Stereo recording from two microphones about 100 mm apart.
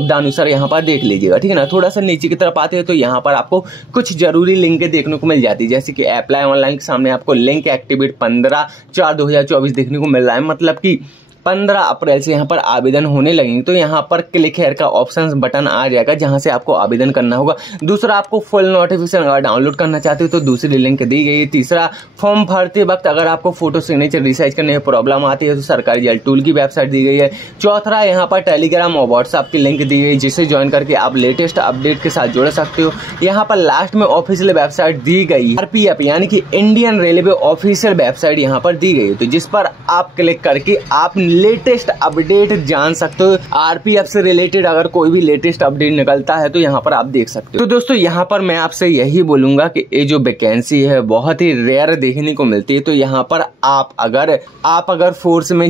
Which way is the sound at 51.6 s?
40° right (ahead or behind).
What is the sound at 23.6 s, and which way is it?
Speech, 35° right (ahead or behind).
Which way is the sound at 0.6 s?
60° right (ahead or behind).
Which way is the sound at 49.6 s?
15° right (ahead or behind).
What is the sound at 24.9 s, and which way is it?
Speech, 50° right (ahead or behind).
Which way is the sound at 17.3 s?
55° right (ahead or behind).